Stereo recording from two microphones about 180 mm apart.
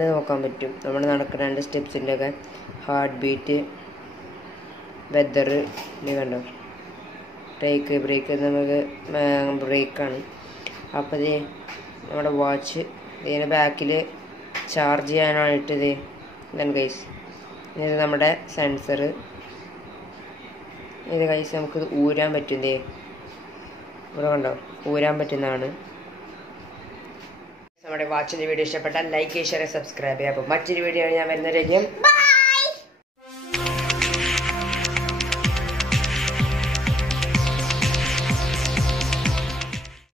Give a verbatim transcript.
നോക്കാൻ പറ്റും. നമ്മൾ നടക്കുന്ന സ്റ്റെപ്സിൻ്റെ ഒക്കെ ഹാർട്ട് ബീറ്റ്, വെദർ, ഇത് കണ്ടോ, ബ്രേക്ക് ബ്രേക്ക് നമുക്ക് ബ്രേക്കാണ്. അപ്പോൾ ഇത് നമ്മുടെ വാച്ച് ഇതിൻ്റെ ബാക്കിൽ ചാർജ് ചെയ്യാനായിട്ട് ഇത് ഇതാണ് ഗൈസ്. ഇത് നമ്മുടെ സെൻസർ. ഇത് ഗൈസ് നമുക്കിത് ഊരാൻ പറ്റും. ഇതേ ഇവിടെ കണ്ടോ, ഊരാൻ പറ്റുന്നതാണ്. നമ്മുടെ വാച്ചിൻ്റെ വീഡിയോ ഇഷ്ടപ്പെട്ടാൽ ലൈക്ക്, ഷെയർ, സബ്സ്ക്രൈബ് ചെയ്യുക. അപ്പോൾ മറ്റൊരു വീഡിയോ ഞാൻ വരുന്നതായിരിക്കും.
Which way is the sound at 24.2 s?
20° left (ahead or behind).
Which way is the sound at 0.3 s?
20° left (ahead or behind).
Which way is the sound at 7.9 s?
20° left (ahead or behind).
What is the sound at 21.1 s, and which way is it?
Speech, 15° left (ahead or behind).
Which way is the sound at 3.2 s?
25° right (ahead or behind).